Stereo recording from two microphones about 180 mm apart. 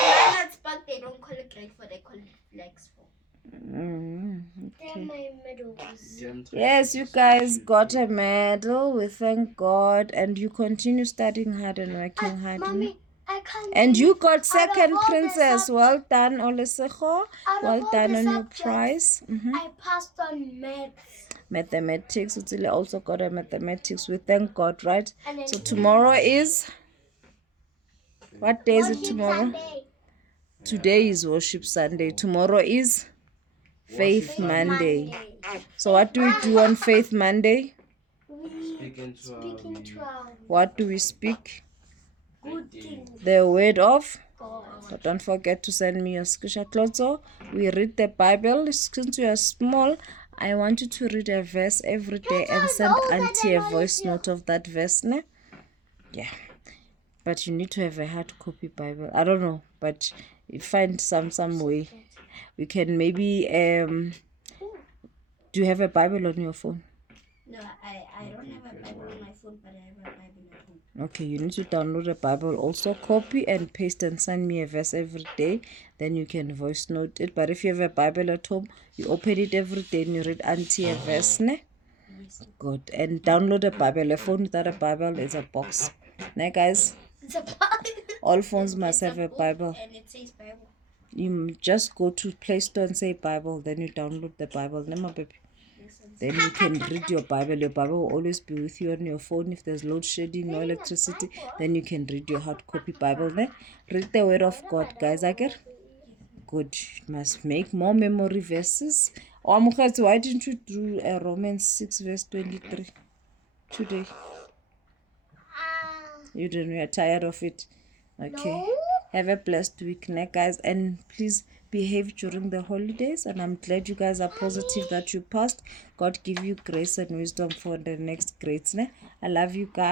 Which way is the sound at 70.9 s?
40° right (ahead or behind).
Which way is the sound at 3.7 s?
45° right (ahead or behind).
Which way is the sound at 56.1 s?
40° right (ahead or behind).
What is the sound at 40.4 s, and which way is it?
Speech, 50° right (ahead or behind).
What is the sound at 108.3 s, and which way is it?
Speech, 50° right (ahead or behind).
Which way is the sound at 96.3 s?
10° right (ahead or behind).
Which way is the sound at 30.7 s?
55° right (ahead or behind).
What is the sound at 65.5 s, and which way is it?
Speech, 40° right (ahead or behind).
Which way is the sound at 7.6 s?
30° right (ahead or behind).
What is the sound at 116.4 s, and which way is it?
Speech, 55° right (ahead or behind).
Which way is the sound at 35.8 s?
50° right (ahead or behind).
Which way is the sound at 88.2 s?
50° right (ahead or behind).